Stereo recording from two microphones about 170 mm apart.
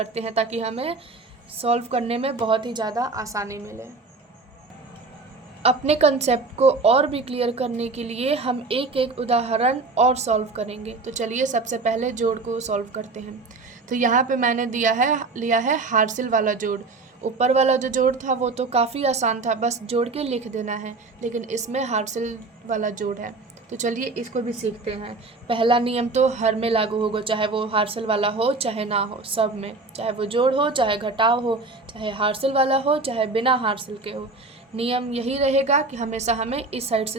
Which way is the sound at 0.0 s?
40° right (ahead or behind).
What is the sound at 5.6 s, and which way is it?
A woman's voice, 40° right (ahead or behind).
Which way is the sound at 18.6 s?
35° right (ahead or behind).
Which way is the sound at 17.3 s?
40° right (ahead or behind).